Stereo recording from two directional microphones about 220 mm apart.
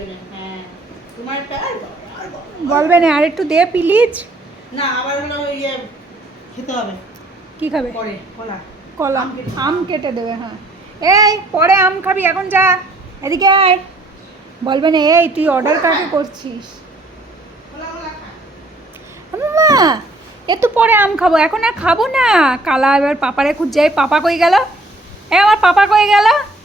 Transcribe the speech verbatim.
বলবে না আর একটু দে প্লিজ। না আবার হলো ইয়ে খেতে হবে। কি খাবে? পরে কলা। কলা আম কেটে দেবে। হ্যাঁ এই পরে আম খাবি, এখন যা এদিকে আয়। বলবে না এই তুই অর্ডার কাকে করছিস? মা একটু পরে আম খাবো, এখন আর খাবো না। কালা এবার পাপারে খুঁজ যাই। পাপা কই গেল? এ আমার পাপা কই গেল?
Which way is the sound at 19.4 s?
15° right (ahead or behind).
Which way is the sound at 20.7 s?
10° right (ahead or behind).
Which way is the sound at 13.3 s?
20° right (ahead or behind).